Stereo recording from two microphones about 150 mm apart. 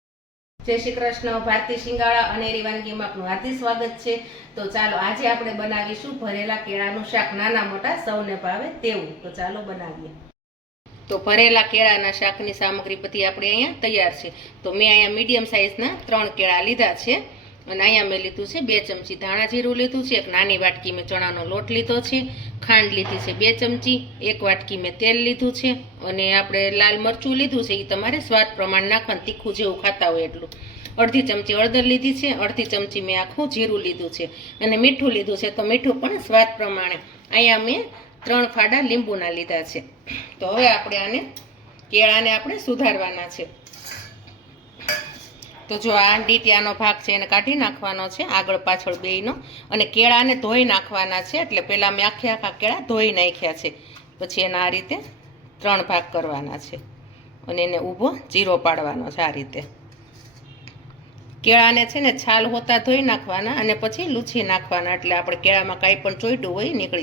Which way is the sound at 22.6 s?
90° left.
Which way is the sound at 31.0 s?
90° left.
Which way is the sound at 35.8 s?
40° left (ahead or behind).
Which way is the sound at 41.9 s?
60° left (ahead or behind).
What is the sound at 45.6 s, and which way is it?
A woman's voice, 40° left (ahead or behind).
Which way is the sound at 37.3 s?
65° left (ahead or behind).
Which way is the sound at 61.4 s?
35° left (ahead or behind).